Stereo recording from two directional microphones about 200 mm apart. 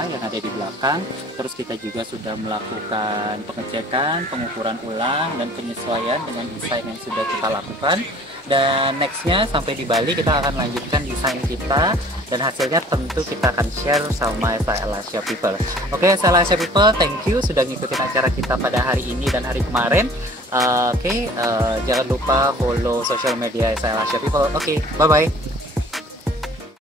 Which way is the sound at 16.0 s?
15° right (ahead or behind).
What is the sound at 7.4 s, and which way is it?
Speech, 20° right (ahead or behind).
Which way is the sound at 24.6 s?
15° right (ahead or behind).